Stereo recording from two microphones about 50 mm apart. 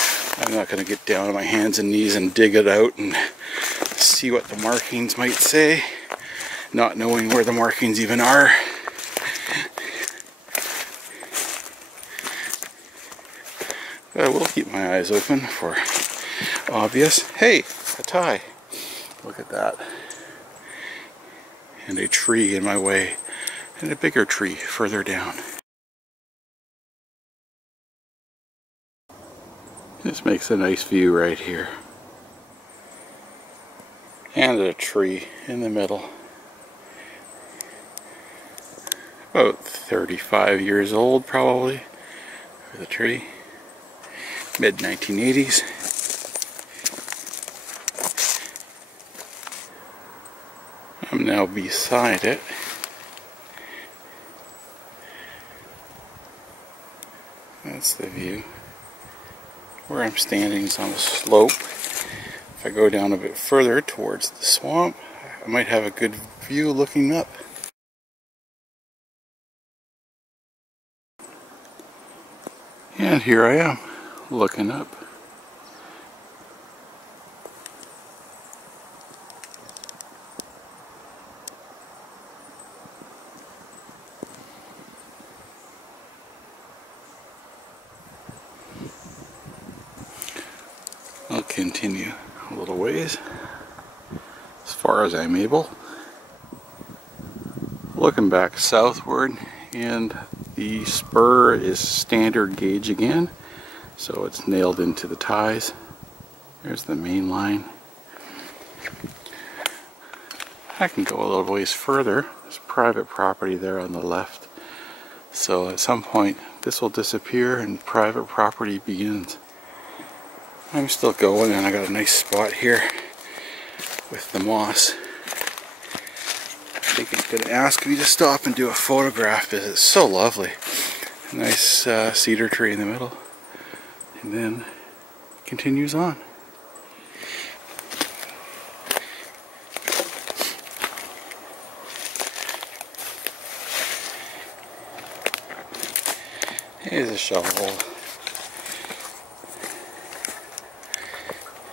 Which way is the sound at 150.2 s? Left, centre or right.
Right.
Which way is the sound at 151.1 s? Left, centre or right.
Centre.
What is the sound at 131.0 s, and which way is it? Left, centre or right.
Speech, centre.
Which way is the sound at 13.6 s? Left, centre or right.
Centre.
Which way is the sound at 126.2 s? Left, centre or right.
Centre.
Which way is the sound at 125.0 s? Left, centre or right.
Centre.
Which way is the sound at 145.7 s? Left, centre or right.
Right.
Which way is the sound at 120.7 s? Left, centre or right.
Centre.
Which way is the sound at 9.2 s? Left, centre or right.
Centre.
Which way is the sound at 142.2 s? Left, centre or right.
Centre.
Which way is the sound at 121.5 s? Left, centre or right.
Centre.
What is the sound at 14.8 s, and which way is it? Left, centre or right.
Speech, centre.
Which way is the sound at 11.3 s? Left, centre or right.
Centre.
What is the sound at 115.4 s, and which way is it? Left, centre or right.
Speech, centre.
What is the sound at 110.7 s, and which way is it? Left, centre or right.
Speech, centre.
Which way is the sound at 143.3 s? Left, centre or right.
Centre.